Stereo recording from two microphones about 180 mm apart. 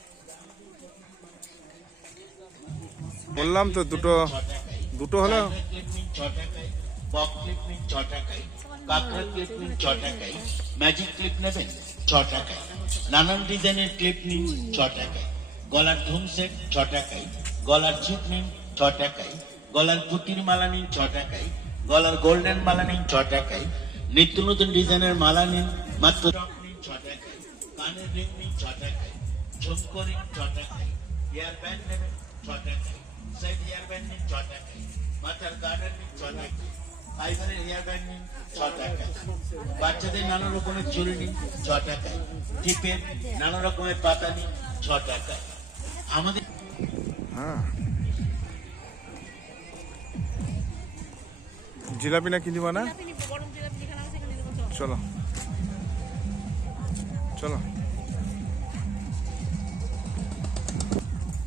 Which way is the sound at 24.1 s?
30° right (ahead or behind).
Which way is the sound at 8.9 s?
5° right (ahead or behind).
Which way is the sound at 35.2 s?
55° left (ahead or behind).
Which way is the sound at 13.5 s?
40° right (ahead or behind).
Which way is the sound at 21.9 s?
30° right (ahead or behind).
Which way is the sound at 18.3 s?
10° right (ahead or behind).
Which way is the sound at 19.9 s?
35° right (ahead or behind).